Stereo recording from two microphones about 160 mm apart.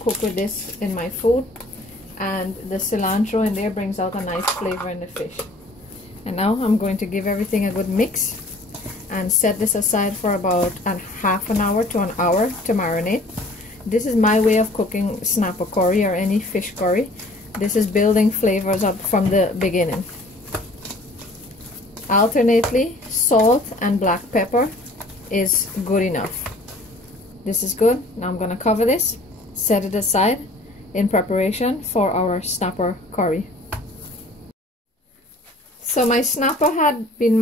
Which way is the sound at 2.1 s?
55° left (ahead or behind).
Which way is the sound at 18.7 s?
50° left (ahead or behind).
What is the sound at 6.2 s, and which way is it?
Speech, 40° left (ahead or behind).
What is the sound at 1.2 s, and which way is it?
Speech, 40° left (ahead or behind).